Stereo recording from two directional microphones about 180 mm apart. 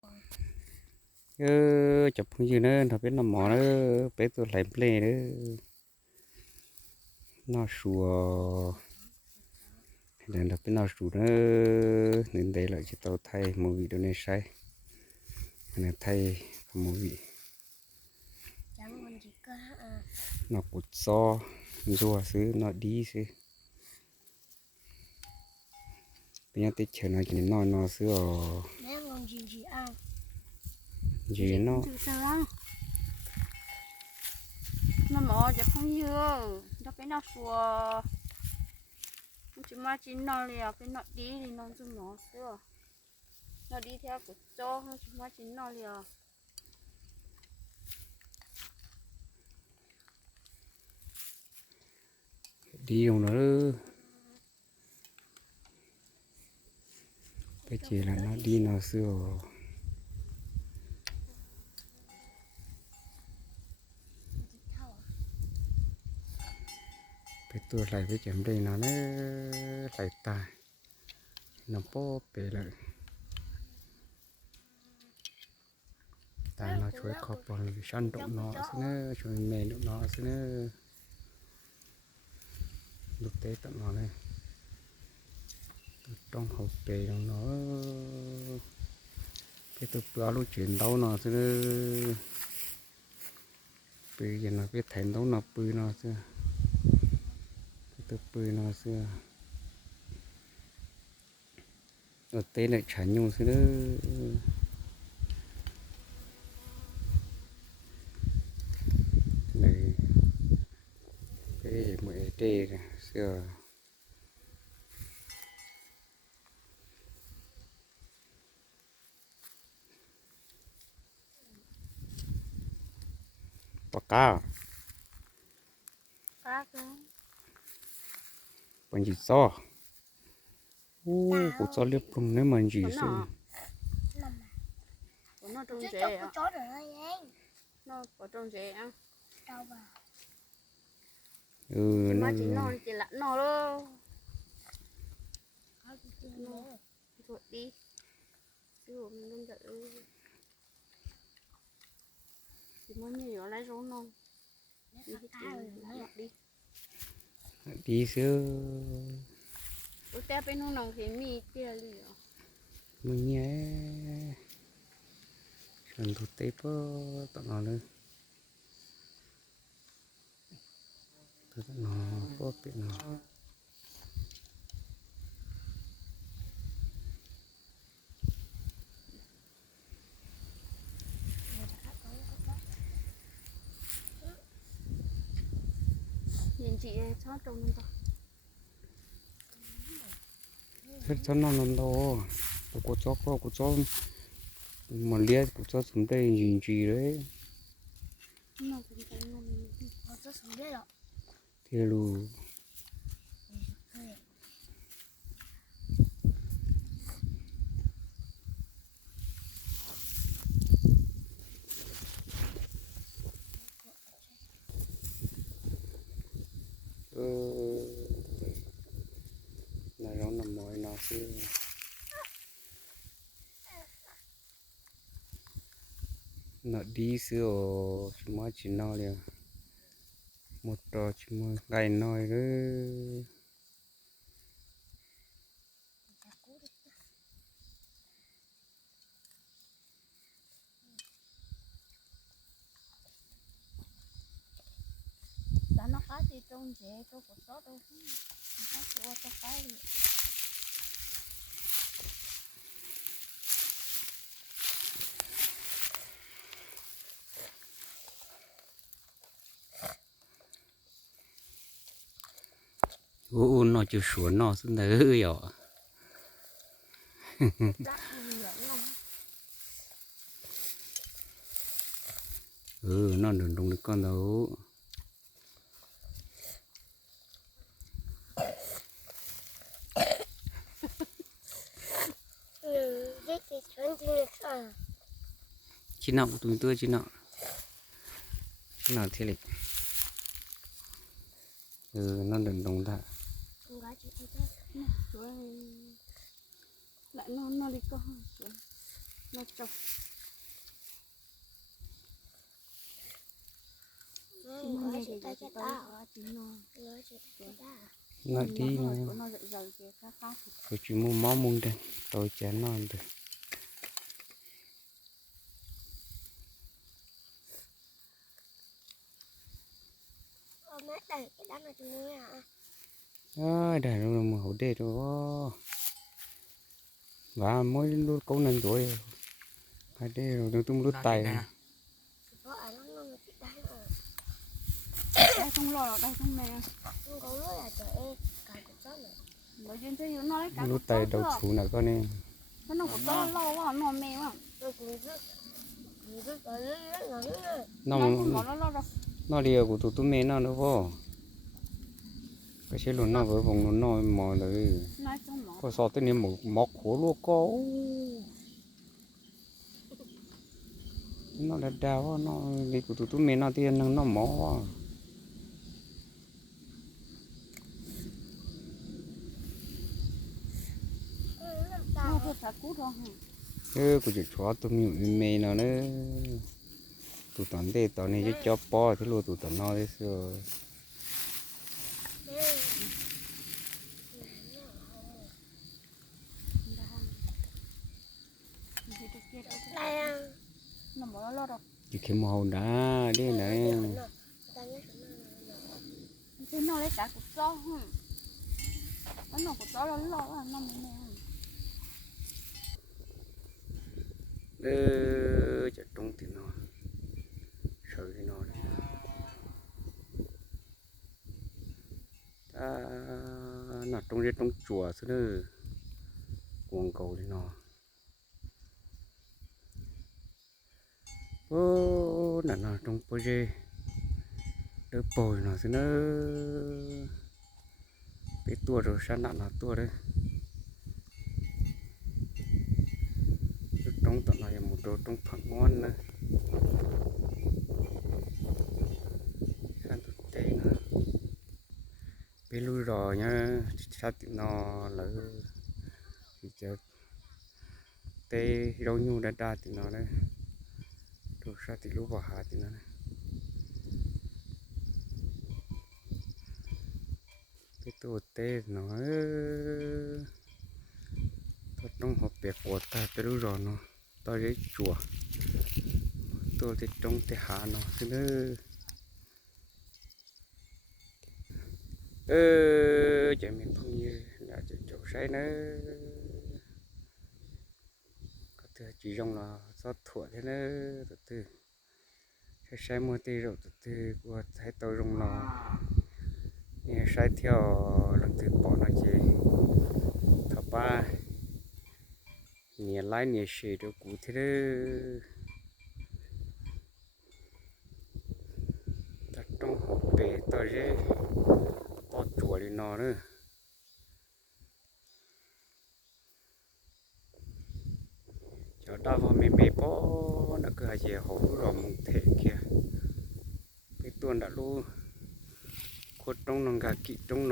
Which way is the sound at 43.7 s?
5° right (ahead or behind).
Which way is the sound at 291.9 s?
Centre (ahead or behind).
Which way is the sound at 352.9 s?
5° left (ahead or behind).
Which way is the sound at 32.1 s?
20° right (ahead or behind).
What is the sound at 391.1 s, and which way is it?
Snake, 25° left (ahead or behind).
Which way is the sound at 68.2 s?
Centre (ahead or behind).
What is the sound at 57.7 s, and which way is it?
Speech, centre (ahead or behind).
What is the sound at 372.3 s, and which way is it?
Speech, 25° left (ahead or behind).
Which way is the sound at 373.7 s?
5° left (ahead or behind).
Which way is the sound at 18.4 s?
5° left (ahead or behind).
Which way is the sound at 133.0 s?
10° right (ahead or behind).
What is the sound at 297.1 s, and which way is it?
Speech, 30° left (ahead or behind).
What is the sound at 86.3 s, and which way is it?
Speech, 5° left (ahead or behind).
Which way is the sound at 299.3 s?
25° left (ahead or behind).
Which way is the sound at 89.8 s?
5° left (ahead or behind).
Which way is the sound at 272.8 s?
5° right (ahead or behind).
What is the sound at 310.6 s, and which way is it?
Speech, centre (ahead or behind).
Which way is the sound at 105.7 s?
35° right (ahead or behind).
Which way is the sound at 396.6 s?
5° left (ahead or behind).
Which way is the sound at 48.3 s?
Centre (ahead or behind).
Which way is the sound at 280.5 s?
55° left (ahead or behind).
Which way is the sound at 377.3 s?
Centre (ahead or behind).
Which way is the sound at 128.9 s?
Centre (ahead or behind).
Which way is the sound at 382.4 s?
Centre (ahead or behind).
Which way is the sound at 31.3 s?
Centre (ahead or behind).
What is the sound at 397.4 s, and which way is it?
Speech, 15° left (ahead or behind).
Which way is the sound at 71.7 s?
5° left (ahead or behind).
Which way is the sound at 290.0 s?
20° right (ahead or behind).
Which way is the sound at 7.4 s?
5° left (ahead or behind).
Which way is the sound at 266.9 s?
Centre (ahead or behind).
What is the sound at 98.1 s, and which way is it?
Speech, centre (ahead or behind).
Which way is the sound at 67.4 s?
Centre (ahead or behind).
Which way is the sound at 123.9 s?
5° left (ahead or behind).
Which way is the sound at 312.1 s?
5° right (ahead or behind).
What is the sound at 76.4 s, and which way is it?
Speech, 5° left (ahead or behind).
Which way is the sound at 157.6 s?
5° left (ahead or behind).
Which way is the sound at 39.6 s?
5° right (ahead or behind).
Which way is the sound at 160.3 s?
15° left (ahead or behind).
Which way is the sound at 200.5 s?
10° left (ahead or behind).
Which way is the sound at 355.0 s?
20° left (ahead or behind).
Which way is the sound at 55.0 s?
30° right (ahead or behind).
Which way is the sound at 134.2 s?
10° left (ahead or behind).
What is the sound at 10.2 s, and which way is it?
Speech, centre (ahead or behind).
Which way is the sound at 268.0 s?
Centre (ahead or behind).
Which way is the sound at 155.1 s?
10° left (ahead or behind).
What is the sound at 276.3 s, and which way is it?
Dog, 5° right (ahead or behind).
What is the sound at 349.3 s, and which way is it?
Speech, 5° left (ahead or behind).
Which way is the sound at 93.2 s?
60° right (ahead or behind).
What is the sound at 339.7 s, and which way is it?
Speech, 10° left (ahead or behind).